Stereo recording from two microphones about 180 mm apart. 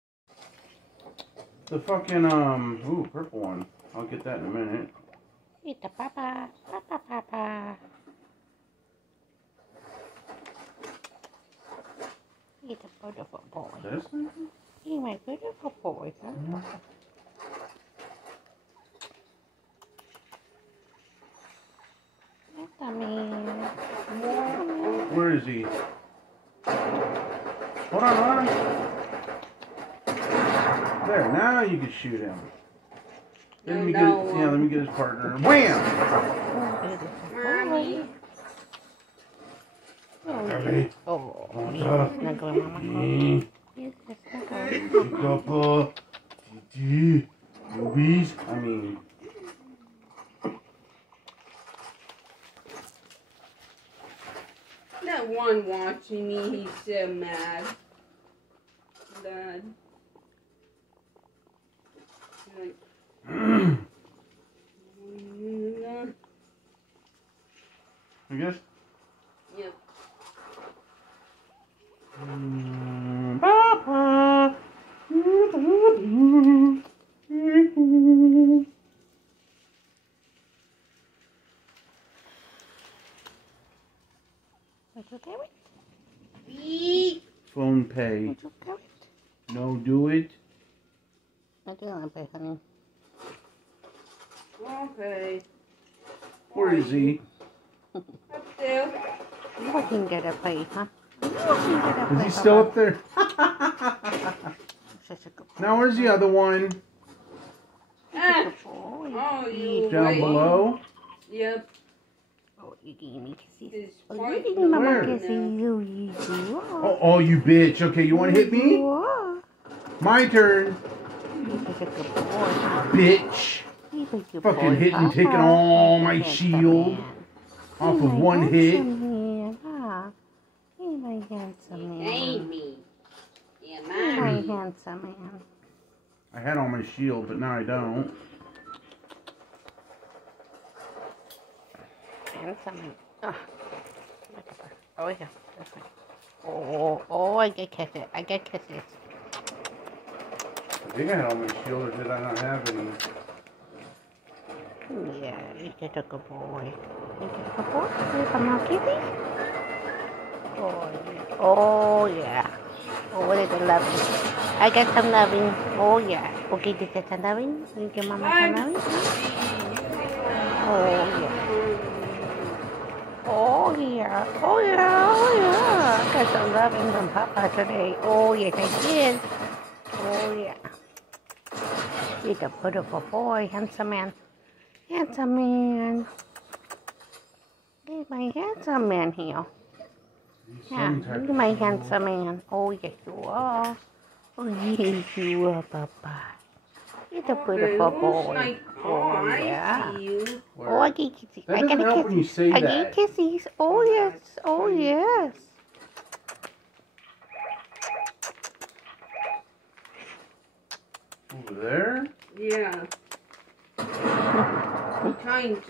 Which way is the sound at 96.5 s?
15° left (ahead or behind).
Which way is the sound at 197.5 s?
10° left (ahead or behind).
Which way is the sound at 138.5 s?
5° left (ahead or behind).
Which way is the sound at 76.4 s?
15° left (ahead or behind).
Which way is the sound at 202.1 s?
25° left (ahead or behind).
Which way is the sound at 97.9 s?
20° left (ahead or behind).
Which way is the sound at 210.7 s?
5° left (ahead or behind).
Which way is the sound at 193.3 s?
10° left (ahead or behind).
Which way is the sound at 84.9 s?
15° left (ahead or behind).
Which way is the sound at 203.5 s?
10° left (ahead or behind).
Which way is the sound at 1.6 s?
10° left (ahead or behind).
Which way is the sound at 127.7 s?
20° left (ahead or behind).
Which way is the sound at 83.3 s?
20° left (ahead or behind).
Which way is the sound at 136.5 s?
15° left (ahead or behind).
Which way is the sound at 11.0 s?
Centre (ahead or behind).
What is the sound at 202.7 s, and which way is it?
A child's voice, centre (ahead or behind).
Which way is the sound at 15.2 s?
20° left (ahead or behind).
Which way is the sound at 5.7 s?
5° left (ahead or behind).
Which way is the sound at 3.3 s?
15° left (ahead or behind).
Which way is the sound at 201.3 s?
40° right (ahead or behind).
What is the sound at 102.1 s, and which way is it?
Speech, 15° left (ahead or behind).